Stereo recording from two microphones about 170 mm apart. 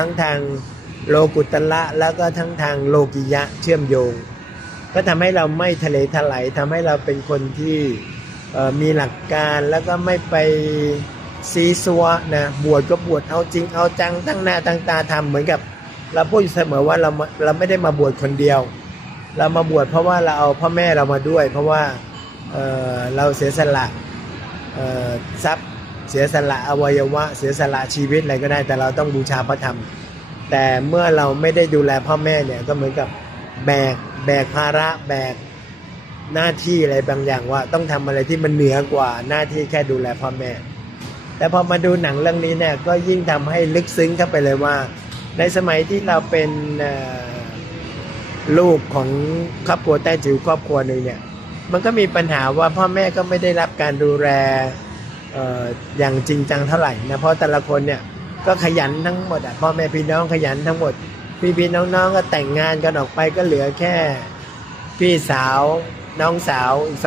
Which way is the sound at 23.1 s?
20° left (ahead or behind).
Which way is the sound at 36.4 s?
15° left (ahead or behind).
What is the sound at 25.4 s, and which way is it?
A man's voice, 15° left (ahead or behind).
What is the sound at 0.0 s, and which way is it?
Speech, 20° left (ahead or behind).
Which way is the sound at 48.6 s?
15° left (ahead or behind).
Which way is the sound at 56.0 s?
15° left (ahead or behind).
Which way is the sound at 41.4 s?
15° left (ahead or behind).